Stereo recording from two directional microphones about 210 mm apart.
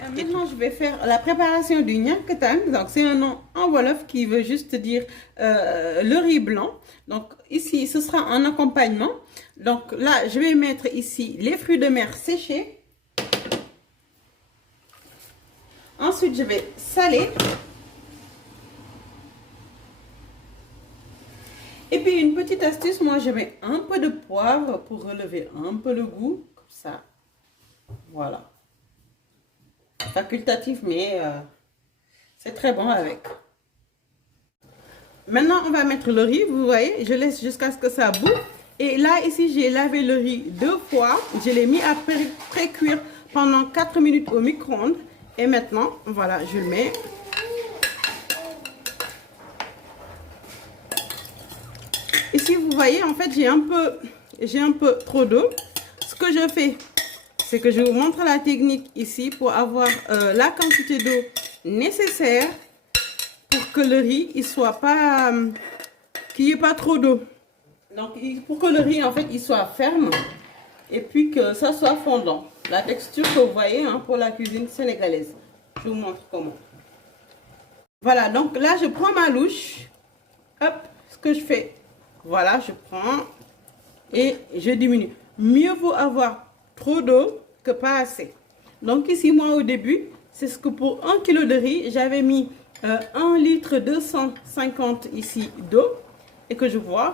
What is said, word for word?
Maintenant, je vais faire la préparation du ñànkatang. Donc, c'est un nom en wolof qui veut juste dire euh, le riz blanc. Donc, ici, ce sera en accompagnement. Donc, là, je vais mettre ici les fruits de mer séchés. Ensuite, je vais saler. Et puis, une petite astuce, moi, je mets un peu de poivre pour relever un peu le goût. Comme ça. Voilà. Facultatif, mais euh, c'est très bon avec. Maintenant, on va mettre le riz. Vous voyez, je laisse jusqu'à ce que ça boue. Et là, ici, j'ai lavé le riz deux fois. Je l'ai mis à pré-cuire pendant quatre minutes au micro-ondes. Et maintenant, voilà, je le mets. Ici, vous voyez, en fait, j'ai un peu, j'ai un peu trop d'eau. Ce que je fais, c'est que je vous montre la technique ici pour avoir euh, la quantité d'eau nécessaire pour que le riz, il soit pas, euh, qu'il n'y ait pas trop d'eau. Donc, pour que le riz, en fait, il soit ferme et puis que ça soit fondant. La texture que vous voyez hein, pour la cuisine sénégalaise. Je vous montre comment. Voilà, donc là, je prends ma louche. Hop, ce que je fais, voilà, je prends et je diminue. Mieux vaut avoir trop d'eau que pas assez. Donc ici, moi, au début, c'est ce que pour un kilo de riz, j'avais mis euh, un litre deux cent cinquante ici d'eau et que je vois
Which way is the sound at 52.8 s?
55° left (ahead or behind).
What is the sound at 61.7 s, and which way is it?
Speech, 55° left (ahead or behind).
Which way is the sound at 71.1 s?
60° left (ahead or behind).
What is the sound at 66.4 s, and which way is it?
Cutlery, 55° left (ahead or behind).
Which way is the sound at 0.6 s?
55° left (ahead or behind).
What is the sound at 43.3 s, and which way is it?
A woman's voice, 55° left (ahead or behind).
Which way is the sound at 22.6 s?
55° left (ahead or behind).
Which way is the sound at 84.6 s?
60° left (ahead or behind).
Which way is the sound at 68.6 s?
55° left (ahead or behind).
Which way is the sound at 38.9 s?
55° left (ahead or behind).